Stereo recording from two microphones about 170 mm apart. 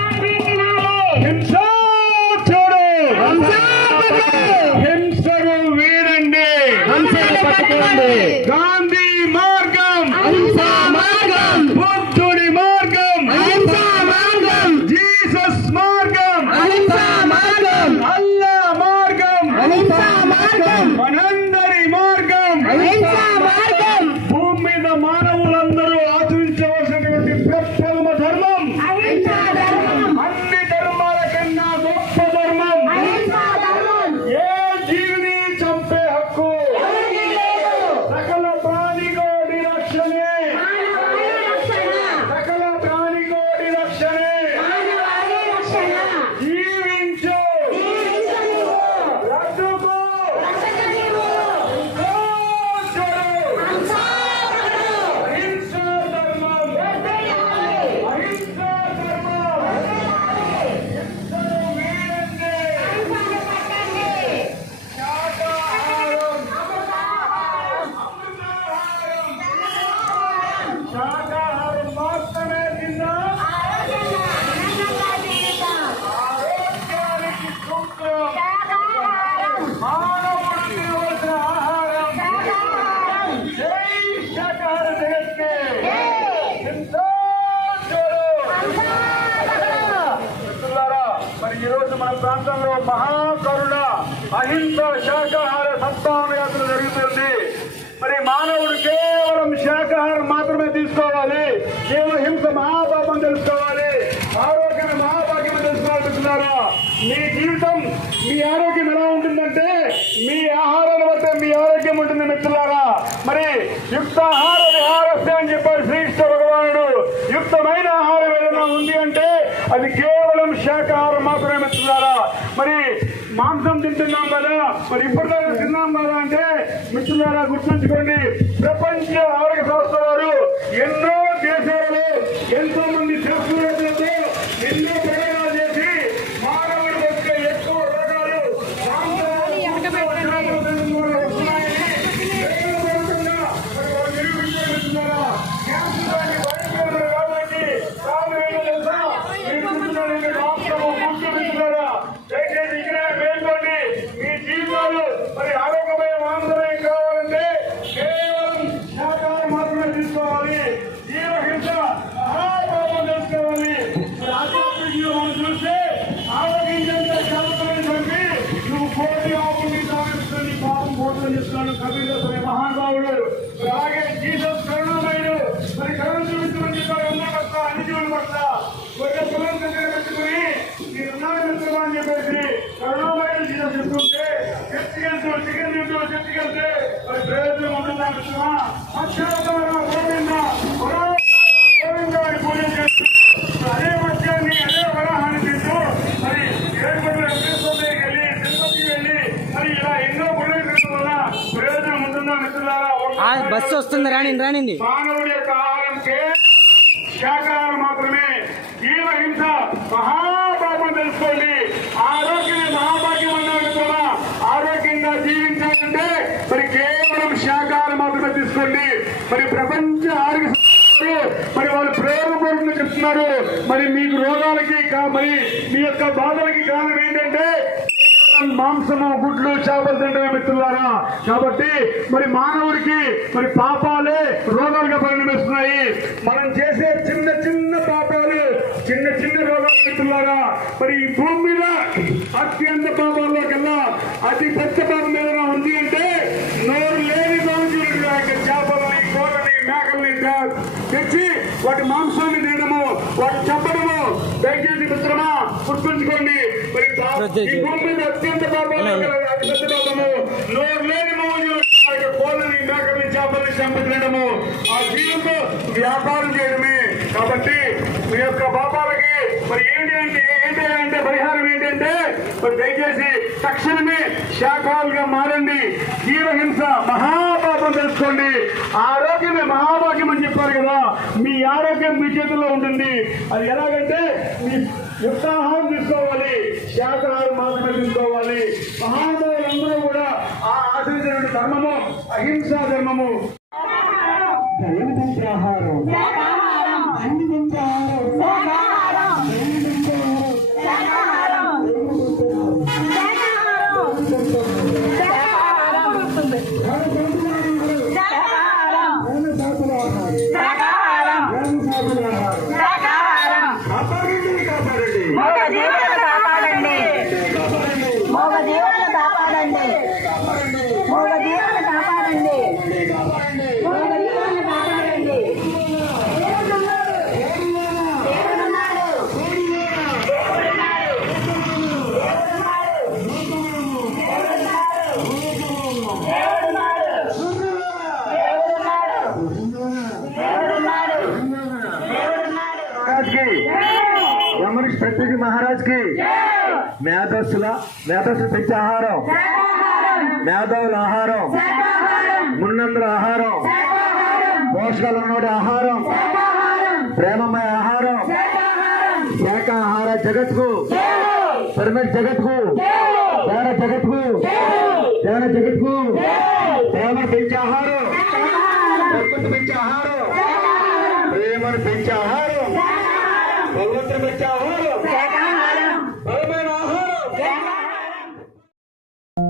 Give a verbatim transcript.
हिंसा छोड़ो, हिंसको वीडंडी, गांधी मार्गम, अहिंसा मार्गम, बुद्धुनि मार्गम, अहिंसा मार्गम, जीसस मार्गम, अहिंसा मार्गम, अल्लाह मार्गम, अहिंसा मार्गम, मనందరి మార్గం, అహింసా మార్గం. భూమి మీద మానవులందరూ ఆచరించవలసినటువంటి ప్రథమ ధర్మం అహింసా ధర్మం. అన్ని ధర్మాల కన్నా గొప్ప ధర్మం అహింసా ధర్మం. ఏ జీవిని చంపే హక్కు సకల ప్రాణికోటి రక్షణే, సకల ప్రాణికోటి రక్షణే, జీవించు రద్దుకు శాకాహారం మాత్రమే తిన్నా ఆరోగ్యానికి సూత్రం. మానవుడు తినవలసిన ఆహారం జై శాకాహార జగత్కే. మిత్రులారా, మరి ఈరోజు మన ప్రాంతంలో మహాకరుణ అహింస శాకాహార సత్తావన యాత్ర జరుగుతుంది. మరి మానవుడు కేవలం శాకాహారం మాత్రమే తీసుకోవాలి, కేవలం హింస మహాపాపం తెలుసుకోవాలి, ఆరోగ్యాన్ని మహాభాగ్యం తెలుసుకోవాలనుకుంటున్నారా? మీ జీవితం, మీ ఆరోగ్యం ఎలా ఉంటుందంటే మీ ఆహారాన్ని బట్టే మీ ఆరోగ్యం ఉంటుంది మిత్రులారా. మరి యుక్తాహార విహారస్య అని చెప్పారు శ్రీకృష్ణ భగవానుడు. యుక్తమైన ఆహారం ఏదైనా ఉంది అంటే అది కేవలం శాకాహారం మాత్రమే మిత్రులారా. మరి మాంసం తింటున్నాం కదా, మరి ఇప్పటిదాకా తిన్నాం కదా అంటే మిత్రులారా గుర్తుంచుకోండి, ప్రపంచ ఆరోగ్య సంస్థ వారు ఎన్నో దేశాలలో ఎంతో మంది శాస్త్రవేత్తలతో ఎన్నో ప్రయోగాలు చేసి మానవుడు వచ్చే ఎక్కువ రోగాలు దయచేసి ఇక్కడ మేల్కోండి. మీ జీవితాలు మరి ఆరోగ్యమైన ఆనందమయం కావాలంటే కేవలం శాకాహారం మాత్రమే తీసుకోవాలి. జీవహింస మహాపాపం తెలుసుకోవాలి. మనం చూస్తే ఆరోగ్యంగా శాస్త్రాన్ని చంపి నువ్వు కోటి ఆవుని తాగిస్తుంది పాపం పోటలు చేస్తున్నాడు కబీర్ మహానుభావుడు. అలాగే జీసస్ కరుణామయుడు మరి కరుణ చూపించమని చెప్పారు. అందరి పట్ల అన్ని జీవుల పట్ల కొన్ని పొలం దగ్గర పెట్టుకుని మీరున్నారని అని చెప్పేసి కరుణామయుడు జీసస్ చెప్తుంటే చెట్టుకెళ్తూ చికెన్ తింటూ చెట్టుకెళ్తే మరి ప్రయోజనం ఉంటుందా మిత్రమా? అక్షరతారా గోవింద గోవింద అని పూజ చేస్తూ అదే మత్స్యాన్ని అదే వరాహాన్ని తింటూ మరి ఏడుపల్లి వెంకటేశ్వర వెళ్ళి తిరుపతికి వెళ్ళి మరి ఇలా ఎన్నో గుళ్ళు తినడం వల్ల ప్రయోజనం ఉంటుందా మిత్రులారా? బస్సు వస్తుంది రాని రానింది. మానవుడి యొక్క ఆహారం శాకాహారం మాత్రమే. జీవహింస మహాపాపం తెలుసుకోండి. ఆరోగ్యం మహాభాగ్యం అన్నాడు కూడా. ఆరోగ్యంగా జీవించాలంటే మరి కేవలం శాఖలు మాత్రమే తీసుకోండి. మరి ప్రపంచ ఆరోగ్య మరి వాళ్ళు ప్రేమపూర్వకంగా చెప్తున్నారు. మరి మీకు రోగాలకి మరి మీ యొక్క బాధలకి కారణం ఏంటంటే మాంసము, గుడ్లు, చేపలు తింటమే మిత్రులారా. కాబట్టి మరి మానవుడికి మరి పాపాలే రోగాలుగా పరిణమిస్తున్నాయి. మనం చేసే చిన్న చిన్న పాపాలు చిన్న చిన్న రోగాలు మిత్రులారా. మరి ఈ భూమి మీద అత్యంత పాపాల్లో కన్నా అతి పెద్ద పాపం ఏదైనా ఉంది అంటే నోరు లేని దోచులుగా చేపలని, కోళ్ళని, మేకల్ని తెచ్చి వాటి మాంసాన్ని తినడము, వాటి చంపడము. దయచేసి మిత్రమా గుర్తుంచుకోండి. మరి ఈ భూమి మీద అత్యంత పాపాలు అతి పెద్ద పాపము నోరు లేని మోజు కోళ్ళని, మేకల్ని, చేపల్ని చంపి తినడము, ఆ జీవంతో వ్యాపారం చేయడమే. కాబట్టి మీ యొక్క పాపాలకి మరి ఏంటి అంటే ఏంటి అంటే పరిహారం ఏంటంటే మరి దయచేసి తక్షణమే శాఖలుగా మారండి. జీవహింస మహాపాపం తెలుసుకోండి. ఆరోగ్యమే మహాభాగ్యం అని చెప్పారు కదా. మీ ఆరోగ్యం మీ చేతుల్లో ఉంటుంది. అది ఎలాగంటే మీ యుక్తాహారం తీసుకోవాలి, శాఖాహారం మాత్రమే తీసుకోవాలి. మహానుభావులందరూ కూడా ఆ ఆచరించిన ధర్మము అహింసా ధర్మము. ఆహారం సత్యజీ మహారాజ్ కి మేధస్సుల మేధస్సు తెచ్చే ఆహారం, మేధావుల ఆహారం, మున్నందుల ఆహారం, పోషకాలు ఉన్నోడి ఆహారం, ప్రేమమయ ఆహారం, శాఖాహార జగత్కు, పిరమిడ్ జగత్కు, ధ్యాన జగత్కు, ధ్యాన జగత్కు ప్రేమను పెంచే ఆహారం, పెంచే ఆహారం, ప్రేమను పెంచే ఆహారం, భగవంతుని పెంచే ఆహారం.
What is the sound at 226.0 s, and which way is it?
A man's voice, 25° right (ahead or behind).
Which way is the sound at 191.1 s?
10° left (ahead or behind).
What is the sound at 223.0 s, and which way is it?
A man's voice, 20° right (ahead or behind).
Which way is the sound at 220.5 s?
30° right (ahead or behind).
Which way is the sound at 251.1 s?
25° right (ahead or behind).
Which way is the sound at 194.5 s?
Centre (ahead or behind).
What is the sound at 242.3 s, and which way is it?
Speech, 60° right (ahead or behind).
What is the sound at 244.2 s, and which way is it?
A man's voice, 55° right (ahead or behind).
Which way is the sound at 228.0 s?
20° right (ahead or behind).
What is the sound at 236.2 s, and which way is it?
A man's voice, 45° right (ahead or behind).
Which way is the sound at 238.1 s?
90° right.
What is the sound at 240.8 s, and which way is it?
A man's voice, 50° right (ahead or behind).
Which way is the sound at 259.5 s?
90° right.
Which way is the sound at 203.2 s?
25° right (ahead or behind).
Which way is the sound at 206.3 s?
30° right (ahead or behind).